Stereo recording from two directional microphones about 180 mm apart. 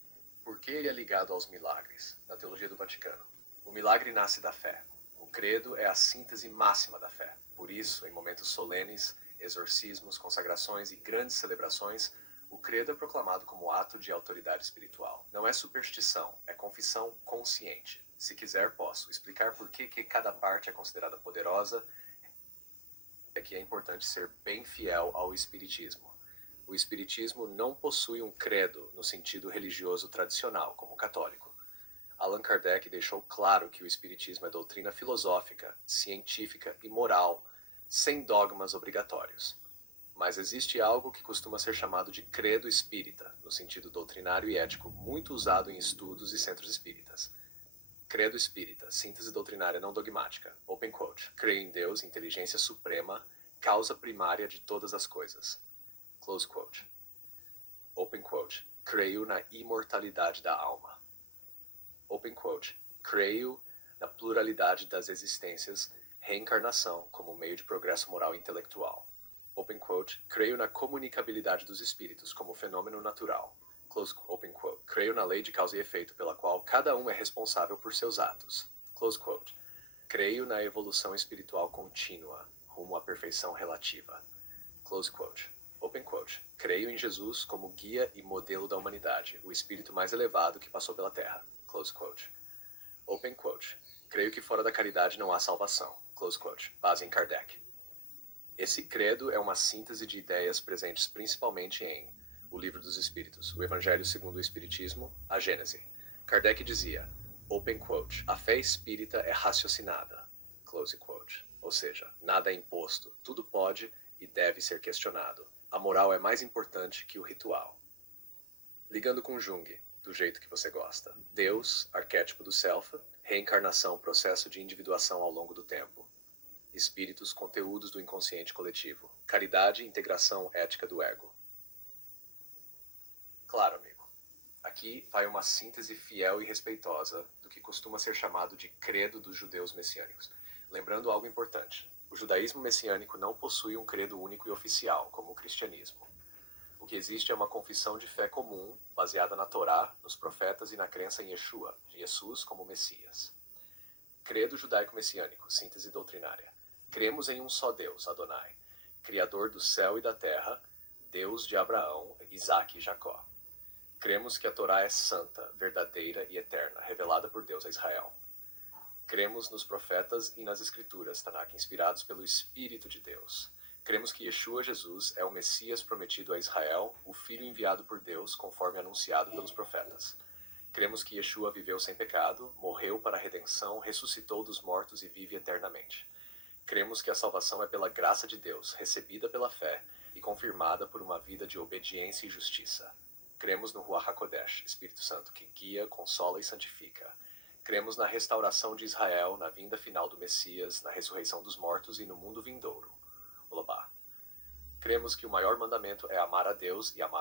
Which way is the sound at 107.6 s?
30° right (ahead or behind).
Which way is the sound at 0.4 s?
35° right (ahead or behind).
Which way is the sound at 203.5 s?
30° right (ahead or behind).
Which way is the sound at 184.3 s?
30° right (ahead or behind).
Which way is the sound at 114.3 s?
35° right (ahead or behind).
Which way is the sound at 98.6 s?
25° right (ahead or behind).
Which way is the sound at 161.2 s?
30° right (ahead or behind).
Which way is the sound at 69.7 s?
30° right (ahead or behind).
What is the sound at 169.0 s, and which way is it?
Speech, 30° right (ahead or behind).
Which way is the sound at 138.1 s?
35° right (ahead or behind).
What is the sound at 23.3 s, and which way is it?
Speech, 30° right (ahead or behind).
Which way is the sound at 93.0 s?
30° right (ahead or behind).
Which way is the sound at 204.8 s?
30° right (ahead or behind).